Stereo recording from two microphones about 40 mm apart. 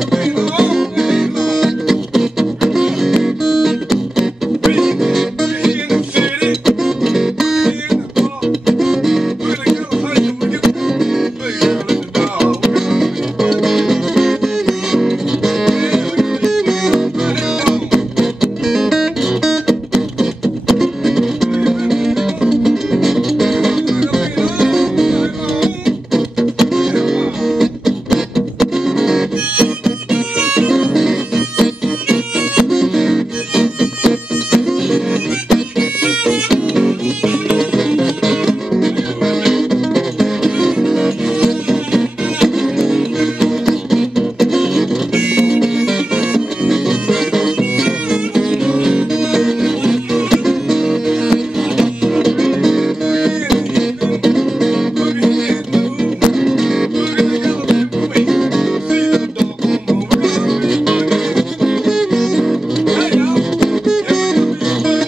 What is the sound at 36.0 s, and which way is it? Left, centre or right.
Music, right.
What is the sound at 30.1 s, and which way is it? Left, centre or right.
Music, right.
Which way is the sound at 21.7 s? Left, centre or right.
Centre.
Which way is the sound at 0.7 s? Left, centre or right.
Centre.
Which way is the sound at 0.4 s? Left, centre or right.
Centre.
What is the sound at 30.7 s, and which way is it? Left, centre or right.
Music, centre.